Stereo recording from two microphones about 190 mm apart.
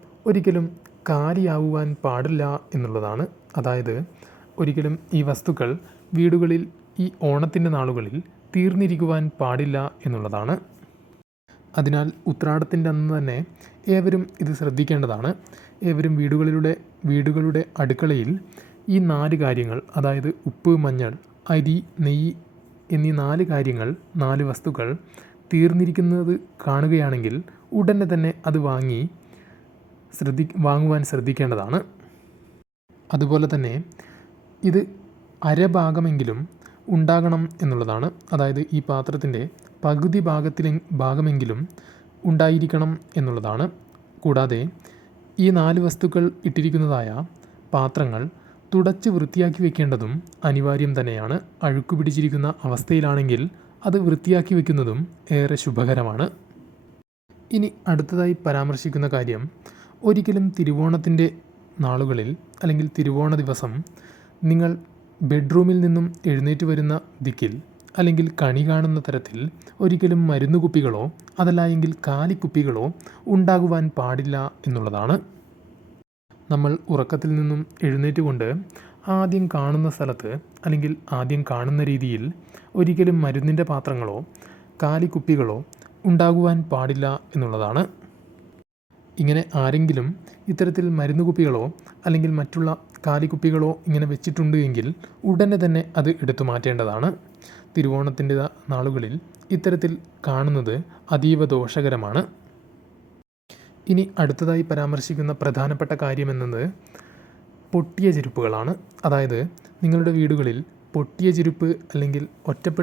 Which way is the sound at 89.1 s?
25° right (ahead or behind).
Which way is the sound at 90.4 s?
15° right (ahead or behind).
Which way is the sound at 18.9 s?
10° right (ahead or behind).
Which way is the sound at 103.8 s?
30° right (ahead or behind).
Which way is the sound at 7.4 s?
5° right (ahead or behind).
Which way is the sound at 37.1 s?
20° right (ahead or behind).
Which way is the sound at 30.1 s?
15° right (ahead or behind).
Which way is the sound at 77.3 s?
5° left (ahead or behind).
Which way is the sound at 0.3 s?
10° right (ahead or behind).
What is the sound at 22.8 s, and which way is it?
Speech, 15° right (ahead or behind).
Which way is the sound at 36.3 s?
10° right (ahead or behind).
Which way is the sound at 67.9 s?
30° right (ahead or behind).